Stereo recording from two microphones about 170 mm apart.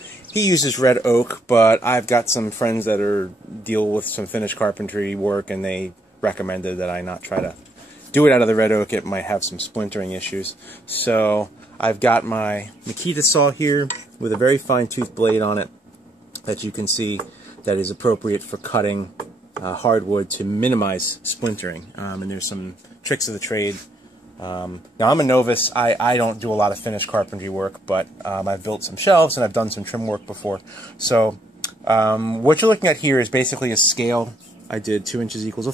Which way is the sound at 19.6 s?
15° left (ahead or behind).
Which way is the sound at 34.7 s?
Centre (ahead or behind).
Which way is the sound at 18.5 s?
25° left (ahead or behind).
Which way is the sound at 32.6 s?
10° left (ahead or behind).